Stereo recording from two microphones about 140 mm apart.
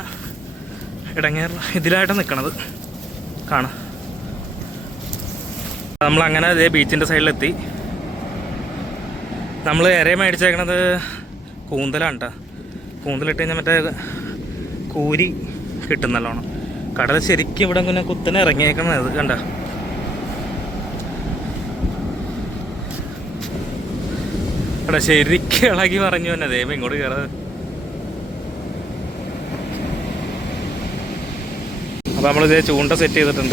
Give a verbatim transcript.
ഇടങ്ങേറ ഇതിലായിട്ട് നിൽക്കണത് കാണാം. നമ്മളങ്ങനെ അതേ ബീച്ചിൻ്റെ സൈഡിലെത്തി. നമ്മൾ ഇരയെ മേടിച്ചേക്കണത് കൂന്തലാണ് കേട്ടോ. കൂന്തലിട്ട് കഴിഞ്ഞാൽ മറ്റേ കൂരി കിട്ടും നല്ലോണം. കടൽ ശരിക്കും ഇവിടെ ഇങ്ങനെ കുത്തനെ ഇറങ്ങിയേക്കണത് കണ്ട. ഇവിടെ ശരിക്കും ഇളകി പറഞ്ഞു തന്നെ ദൈവം ഇങ്ങോട്ട് കയറാതെ. അപ്പോൾ നമ്മളിതേ ചൂണ്ട സെറ്റ് ചെയ്തിട്ടുണ്ട്.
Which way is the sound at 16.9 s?
15° left (ahead or behind).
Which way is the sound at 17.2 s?
30° left (ahead or behind).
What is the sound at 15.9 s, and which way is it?
Speech, 10° left (ahead or behind).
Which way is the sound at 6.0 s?
5° left (ahead or behind).